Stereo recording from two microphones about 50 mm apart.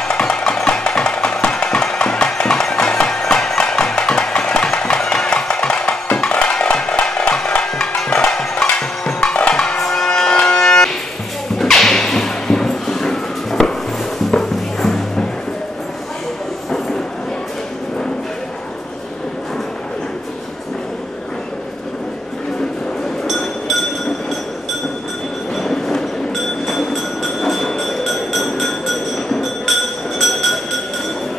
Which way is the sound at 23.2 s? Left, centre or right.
Centre.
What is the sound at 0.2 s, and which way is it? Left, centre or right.
Music, centre.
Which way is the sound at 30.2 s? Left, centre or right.
Centre.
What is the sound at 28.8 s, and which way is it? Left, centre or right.
Music, centre.